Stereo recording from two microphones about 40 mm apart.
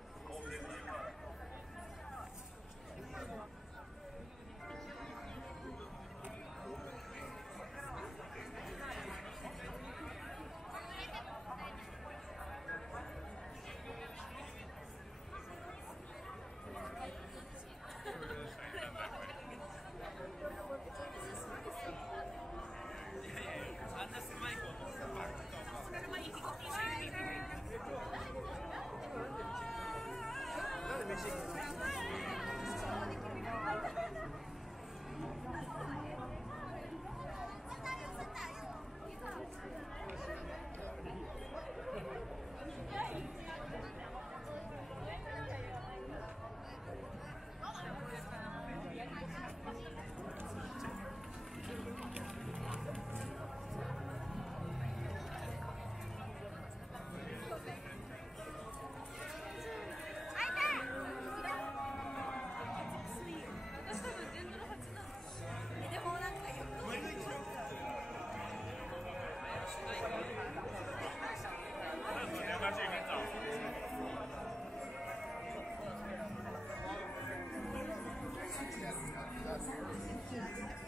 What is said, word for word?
あんな狭い子それでもいい。なんで飯行くの？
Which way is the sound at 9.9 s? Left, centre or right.
Centre.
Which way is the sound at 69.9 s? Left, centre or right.
Centre.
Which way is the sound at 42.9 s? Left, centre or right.
Right.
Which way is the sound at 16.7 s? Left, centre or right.
Centre.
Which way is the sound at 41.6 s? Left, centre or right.
Centre.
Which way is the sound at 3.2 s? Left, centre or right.
Centre.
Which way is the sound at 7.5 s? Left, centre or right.
Centre.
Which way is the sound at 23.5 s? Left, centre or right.
Centre.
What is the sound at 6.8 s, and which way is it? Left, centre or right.
Music, centre.